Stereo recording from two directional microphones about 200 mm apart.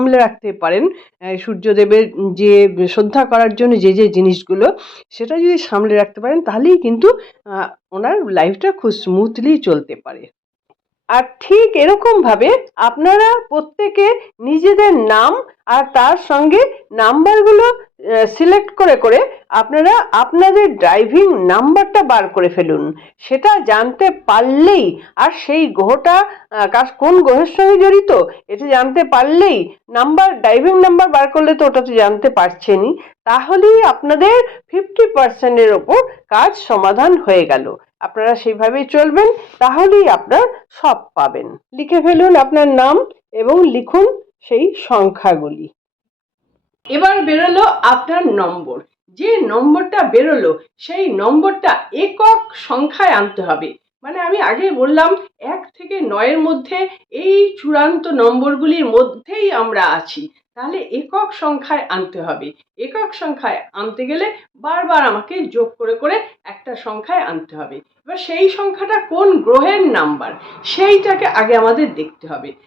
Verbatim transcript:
সামলে রাখতে পারেন, সূর্যদেবের যে শ্রদ্ধা করার জন্য যে যে জিনিসগুলো সেটা যদি সামলে রাখতে পারেন তাহলেই কিন্তু ওনার লাইফটা খুব স্মুথলি চলতে পারে। আর ঠিক এরকমভাবে আপনারা প্রত্যেকে নিজেদের নাম আর তার সঙ্গে নাম্বারগুলো সিলেক্ট করে করে আপনারা আপনাদের ড্রাইভিং নাম্বারটা বার করে ফেলুন। সেটা জানতে পারলেই আর সেই গ্রহটা কোন গ্রহের সঙ্গে জড়িত এটা জানতে পারলেই, নাম্বার ড্রাইভিং নাম্বার বার করলে তো ওটা তো জানতে পারছেনই, তাহলেই আপনাদের ফিফটি পার্সেন্টের ওপর কাজ সমাধান হয়ে গেল। আপনারা সেইভাবেই চলবেন, তাহলেই আপনার সব পাবেন। লিখে ফেলুন আপনার নাম এবং লিখুন সেই সংখ্যাগুলি। এবার বেরোলো আপনার নম্বর। যে নম্বরটা বেরোলো সেই নম্বরটা একক সংখ্যায় আনতে হবে। মানে আমি আগে বললাম এক থেকে নয়ের মধ্যে এই চূড়ান্ত নম্বরগুলির মধ্যেই আমরা আছি, তাহলে একক সংখ্যায় আনতে হবে। একক সংখ্যায় আনতে গেলে বারবার আমাকে যোগ করে করে একটা সংখ্যায় আনতে হবে। এবার সেই সংখ্যাটা কোন গ্রহের নাম্বার সেইটাকে আগে আমাদের দেখতে হবে।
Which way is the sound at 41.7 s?
10° left (ahead or behind).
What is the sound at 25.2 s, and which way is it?
Speech, 45° left (ahead or behind).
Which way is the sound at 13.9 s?
45° left (ahead or behind).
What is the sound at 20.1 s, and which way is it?
Speech, 45° left (ahead or behind).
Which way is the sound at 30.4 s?
45° left (ahead or behind).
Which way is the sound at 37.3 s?
40° left (ahead or behind).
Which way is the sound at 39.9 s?
40° left (ahead or behind).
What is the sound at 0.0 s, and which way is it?
Speech, 5° left (ahead or behind).